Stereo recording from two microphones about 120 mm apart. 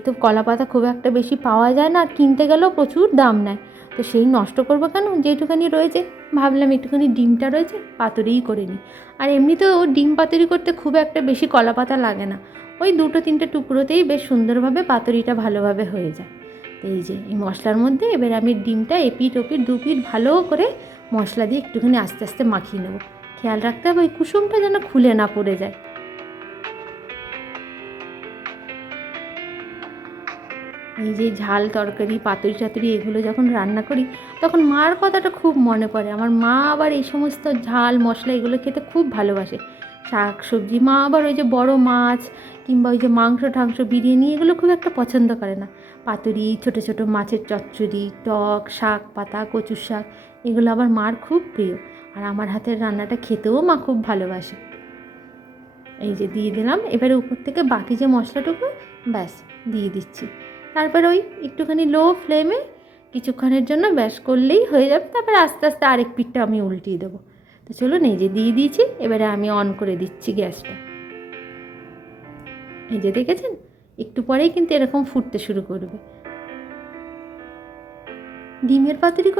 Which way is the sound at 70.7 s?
25° right (ahead or behind).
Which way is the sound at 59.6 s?
25° right (ahead or behind).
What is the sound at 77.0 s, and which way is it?
Music, 30° right (ahead or behind).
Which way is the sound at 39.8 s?
20° right (ahead or behind).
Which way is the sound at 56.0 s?
20° right (ahead or behind).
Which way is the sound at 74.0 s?
15° right (ahead or behind).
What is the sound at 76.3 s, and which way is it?
Music, 40° right (ahead or behind).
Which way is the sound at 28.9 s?
30° right (ahead or behind).